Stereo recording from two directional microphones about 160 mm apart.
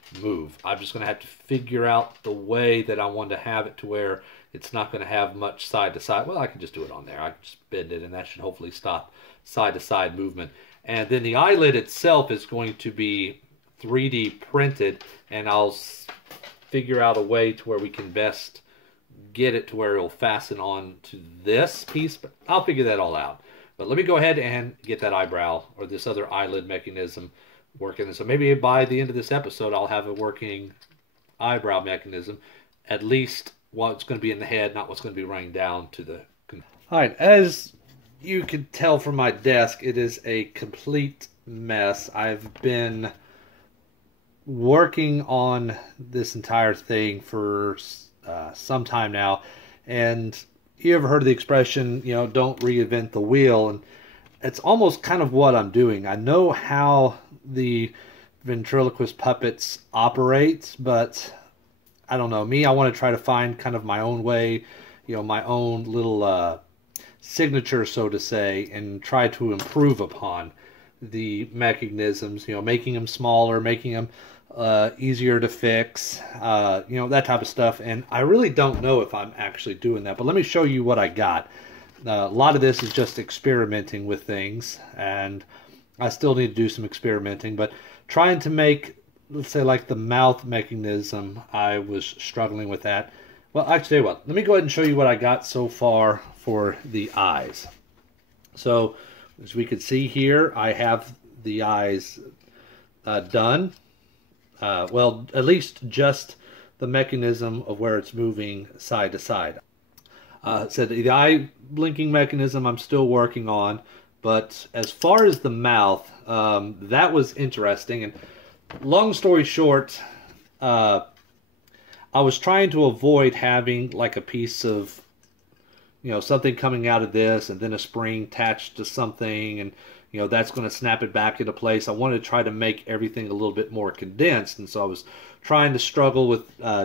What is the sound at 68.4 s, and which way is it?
Speech, 45° right (ahead or behind).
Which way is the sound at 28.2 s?
40° left (ahead or behind).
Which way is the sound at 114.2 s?
60° right (ahead or behind).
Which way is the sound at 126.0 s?
60° right (ahead or behind).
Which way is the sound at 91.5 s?
40° right (ahead or behind).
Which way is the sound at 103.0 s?
55° right (ahead or behind).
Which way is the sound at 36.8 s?
50° right (ahead or behind).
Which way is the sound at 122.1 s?
55° right (ahead or behind).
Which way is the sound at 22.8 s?
45° left (ahead or behind).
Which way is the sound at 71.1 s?
45° right (ahead or behind).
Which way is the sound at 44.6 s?
40° right (ahead or behind).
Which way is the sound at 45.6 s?
45° right (ahead or behind).